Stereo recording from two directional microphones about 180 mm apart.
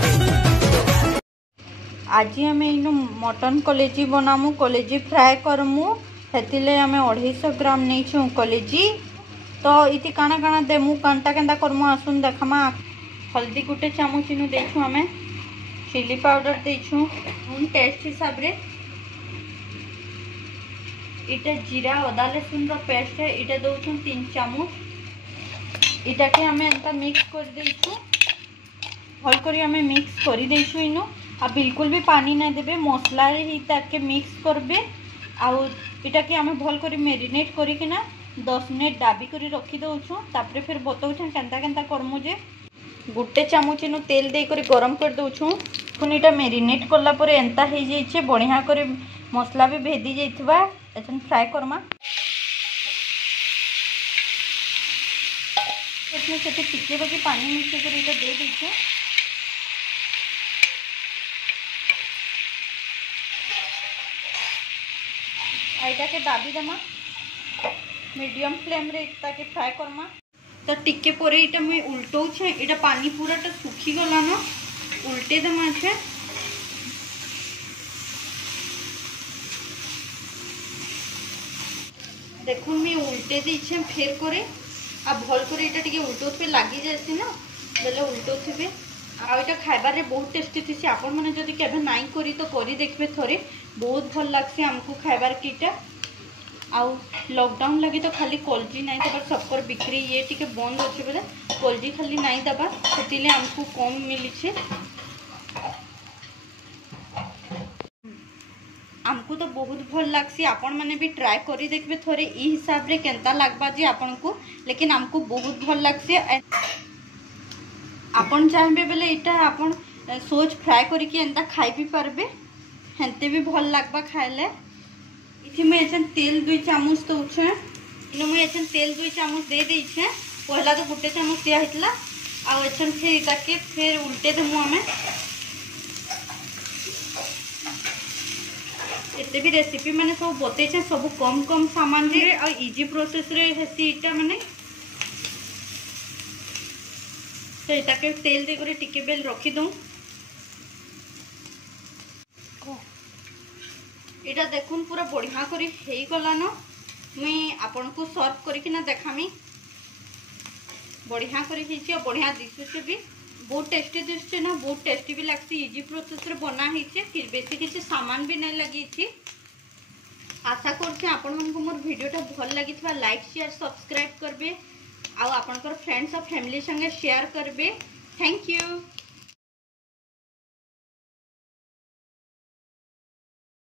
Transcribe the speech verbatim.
आज आम इन मटन कलेजी बनामु कलेजी फ्राए करमु हेतिले आम अढ़ाई ग्राम नहीं कलेजी तो इति काना काना देमु कांटा केंता करमु आसुन देखामा। हल्दी गुटे चामच इनु देछु आम चिली पाउडर देछु टेस्ट हिसाब रे इटा जीरा अदा लहसुन रो पेस्ट है इटा दउछु तीन चामच इटा के आम एंता मिक्स कर देछु भल करी आम मिक्स कर देछु इनु आ बिल्कुल भी पानी ना देबे मसला रे ही ताके मिक्स करबे आउ इटा के आम भल करी मेरिनेट करी कि ना दस मिनट डाबी करी रखी दउछु तापरे फिर बतौछु केंता केंता करमु जे गुटे चामच इनु तेल दे करी गरम कर दउछु पुनी इटा मेरिनेट करला परे एंता हे जाइछे बढ़िया करे मसला भी भेदी जाइथबा एचन फ्राई करमा इसमें से टिके बाकी पानी मिक्स कर इटा दे दीजिए आइटा के दाबी देमा मीडियम फ्लेम रे ताकि फ्राई करमा तो टिके परे इटा मुई उल्टौ छे इटा पानी पूराटा सुखी गला न उल्टे देमा छे देखो मैं उल्टे दीछे फेर करे आ भल करे इटा टिके उल्टोथे लागी जासी ना बेले उल्टोथिबे आ इटा खाइबार रे बहुत टेस्टी थिसी आपन माने जदी केबे नाइ करी तो करी देखबे थरे बहुत भल लागसी हमको खाइबार के इटा आउ लॉकडाउन लगी तो खाली कलजी नाइ दबार सबकर बिक्री ये टिके बंद अच्छे बेले कलजी खाली नाइ दबा सेतिले हमको कम मिली हमको तो बहुत भल लागसी आपण माने भी ट्राई करी देखबे थोड़े ई हिसाब रे केंता लागबा जे आपण को लेकिन हमको बहुत भल लागसी आपण चाहबे बेले इटा आपण सोच फ्राई करी के एंता खाई भी पारबे हेंते भी भल लागबा खाइले इथि में एचन तेल दुई चामच दउछे इनो में एचन तेल दुई चामच दे देई छे पहला तो गुटे चामच दिया हितला आ एचन फिर ताके फिर उल्टे देमु हमें एते भी रेसिपी माने सब बते छे सब कम कम सामान रे आ इजी प्रोसेस रे हेसी इटा माने तो इटा के तेल दे करे टिके बेल रखी दऊ इटा देखुन पूरा बढ़िया करी हेई गला न मैं आपन को सर्व करी ना देखामी बढ़िया करी हेची बढ़िया दिसुचे भी बहुत टेस्टी दिसुचे ना बहुत टेस्टी भी लागसी इजी प्रोसेस रे बना हेचे कि बेसी किछि सामान भी नहीं लगी छी आशा करछि आपन मन को मोर वीडियोटा भल लागिथबा लाइक शेयर सब्सक्राइब करबे आ आपनकर फ्रेंड्स और फैमिली संगे शेयर करबे थैंक यू।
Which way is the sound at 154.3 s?
50° right (ahead or behind).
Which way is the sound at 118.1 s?
40° right (ahead or behind).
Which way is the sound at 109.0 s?
45° right (ahead or behind).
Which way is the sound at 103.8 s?
45° right (ahead or behind).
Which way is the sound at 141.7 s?
40° right (ahead or behind).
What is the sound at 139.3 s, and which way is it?
A woman's voice, 45° right (ahead or behind).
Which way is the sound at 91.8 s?
40° right (ahead or behind).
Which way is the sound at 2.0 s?
10° right (ahead or behind).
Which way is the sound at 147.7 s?
40° right (ahead or behind).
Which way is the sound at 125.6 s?
50° right (ahead or behind).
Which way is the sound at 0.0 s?
Centre (ahead or behind).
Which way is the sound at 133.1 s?
40° right (ahead or behind).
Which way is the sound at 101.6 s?
40° right (ahead or behind).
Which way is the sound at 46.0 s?
5° right (ahead or behind).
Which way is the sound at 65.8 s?
15° right (ahead or behind).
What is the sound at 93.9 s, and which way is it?
A woman's voice, 40° right (ahead or behind).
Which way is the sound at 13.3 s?
Centre (ahead or behind).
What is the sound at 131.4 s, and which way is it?
A woman's voice, 40° right (ahead or behind).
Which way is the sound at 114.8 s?
45° right (ahead or behind).